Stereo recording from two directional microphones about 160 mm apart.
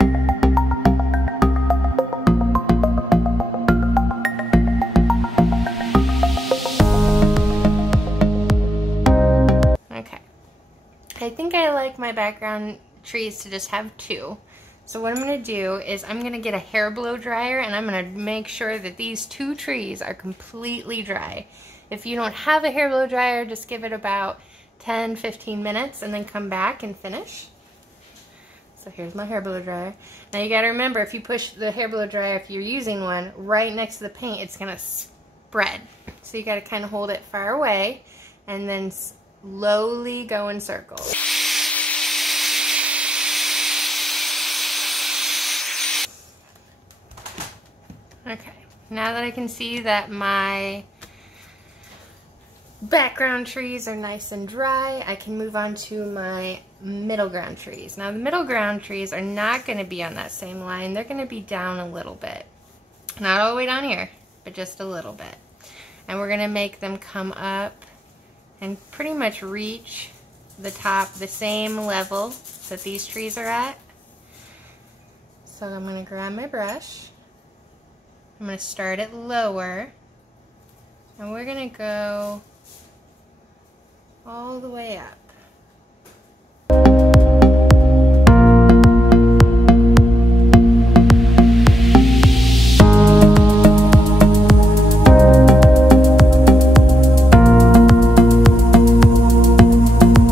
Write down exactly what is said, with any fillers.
I think I like my background trees to just have two. So what I'm going to do is I'm going to get a hair blow dryer and I'm going to make sure that these two trees are completely dry. If you don't have a hair blow dryer, just give it about ten to fifteen minutes and then come back and finish. So here's my hair blow dryer. Now you got to remember, if you push the hair blow dryer, if you're using one, right next to the paint, it's going to spread. So you got to kind of hold it far away and then slowly go in circles. Okay, now that I can see that my background trees are nice and dry, I can move on to my middle ground trees. Now the middle ground trees are not going to be on that same line. They're going to be down a little bit. Not all the way down here, but just a little bit. And we're going to make them come up and pretty much reach the top, the same level that these trees are at. So I'm going to grab my brush. I'm going to start it lower. And we're going to go all the way up.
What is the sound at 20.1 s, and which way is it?
Speech, 10° right (ahead or behind).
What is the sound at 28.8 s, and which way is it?
A woman's voice, 15° right (ahead or behind).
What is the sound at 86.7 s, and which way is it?
Music, centre (ahead or behind).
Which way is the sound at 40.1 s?
15° right (ahead or behind).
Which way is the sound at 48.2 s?
10° right (ahead or behind).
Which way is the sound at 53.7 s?
15° right (ahead or behind).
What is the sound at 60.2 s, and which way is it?
Speech, 10° right (ahead or behind).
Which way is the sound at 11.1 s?
10° right (ahead or behind).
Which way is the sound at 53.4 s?
Centre (ahead or behind).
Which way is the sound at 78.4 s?
5° right (ahead or behind).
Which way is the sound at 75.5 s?
25° right (ahead or behind).